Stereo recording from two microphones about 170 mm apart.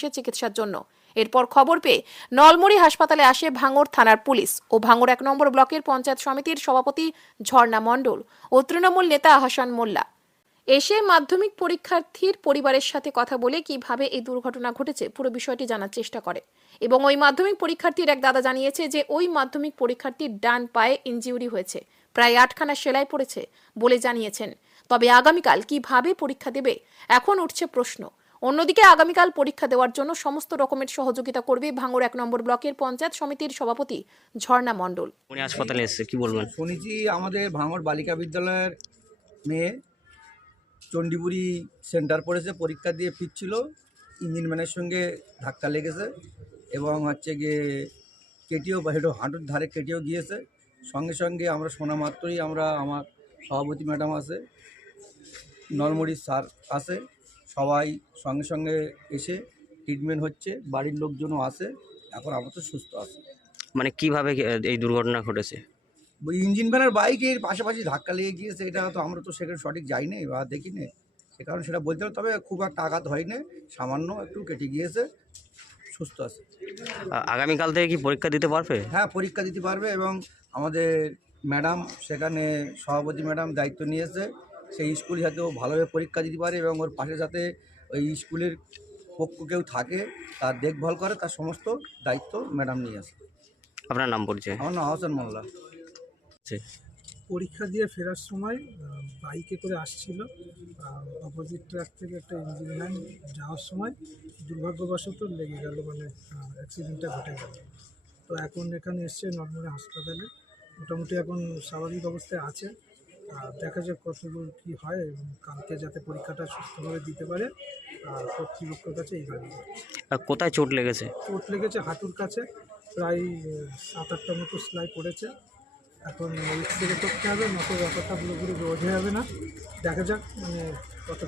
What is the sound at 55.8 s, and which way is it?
Speech, 25° right (ahead or behind).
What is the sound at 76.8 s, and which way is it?
Speech, 10° right (ahead or behind).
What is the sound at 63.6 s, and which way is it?
Speech, 5° right (ahead or behind).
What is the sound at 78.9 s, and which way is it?
A man's voice, 30° right (ahead or behind).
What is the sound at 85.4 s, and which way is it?
Speech, 10° right (ahead or behind).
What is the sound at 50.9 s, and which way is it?
Speech, 35° right (ahead or behind).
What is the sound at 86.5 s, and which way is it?
Speech, 30° right (ahead or behind).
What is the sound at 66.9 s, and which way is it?
A man's voice, 30° right (ahead or behind).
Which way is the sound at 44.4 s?
30° right (ahead or behind).